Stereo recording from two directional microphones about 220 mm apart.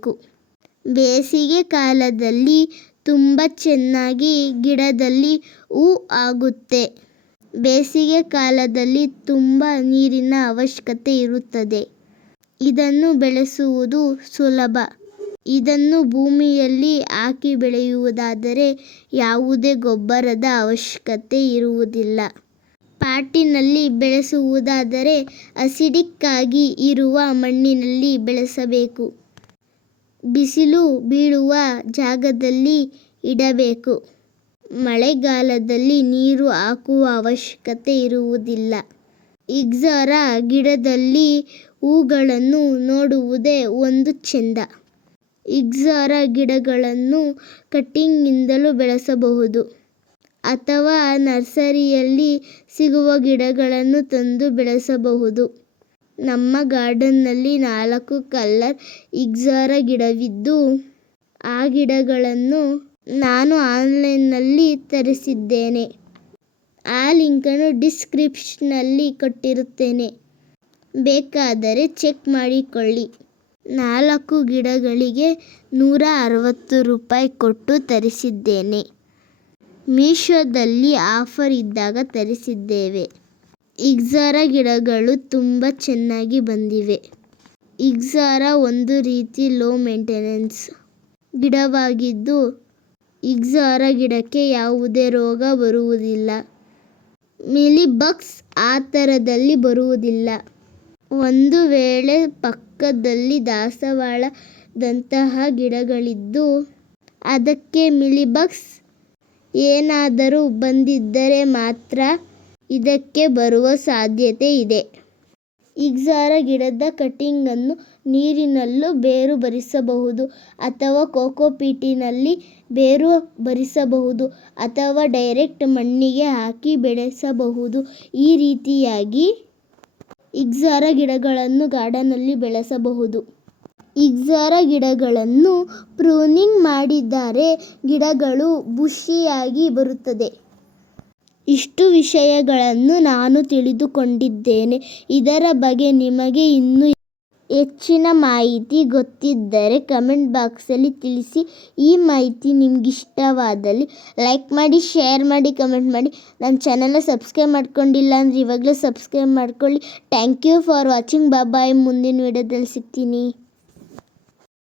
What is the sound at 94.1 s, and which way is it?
Speech, 40° left (ahead or behind).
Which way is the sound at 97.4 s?
45° left (ahead or behind).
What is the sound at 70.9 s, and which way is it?
A child's voice, 45° left (ahead or behind).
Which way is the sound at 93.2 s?
40° left (ahead or behind).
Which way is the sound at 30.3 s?
45° left (ahead or behind).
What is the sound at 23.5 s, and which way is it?
A child's voice, 45° left (ahead or behind).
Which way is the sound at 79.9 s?
45° left (ahead or behind).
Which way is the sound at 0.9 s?
45° left (ahead or behind).